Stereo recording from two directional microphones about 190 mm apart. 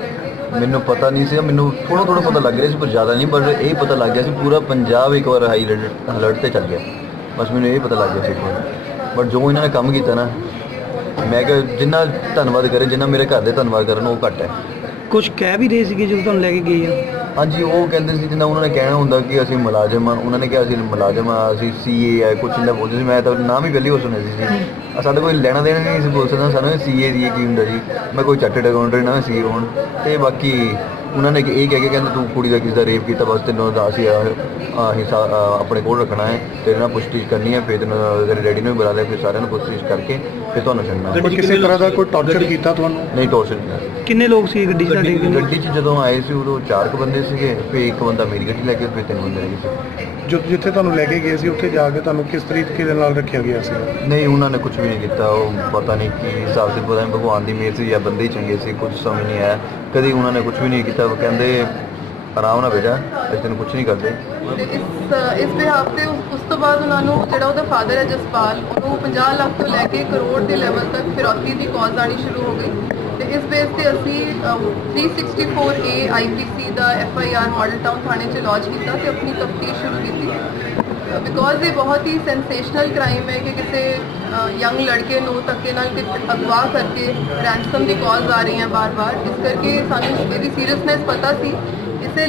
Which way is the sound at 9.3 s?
10° right (ahead or behind).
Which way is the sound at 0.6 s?
15° right (ahead or behind).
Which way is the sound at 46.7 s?
15° right (ahead or behind).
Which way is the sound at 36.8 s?
15° right (ahead or behind).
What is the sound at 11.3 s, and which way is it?
A man's voice, 10° right (ahead or behind).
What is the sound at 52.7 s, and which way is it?
Speech, 5° left (ahead or behind).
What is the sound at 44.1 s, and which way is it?
Speech, 35° right (ahead or behind).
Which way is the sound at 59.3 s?
10° right (ahead or behind).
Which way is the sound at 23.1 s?
15° right (ahead or behind).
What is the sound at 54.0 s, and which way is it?
A man's voice, 15° right (ahead or behind).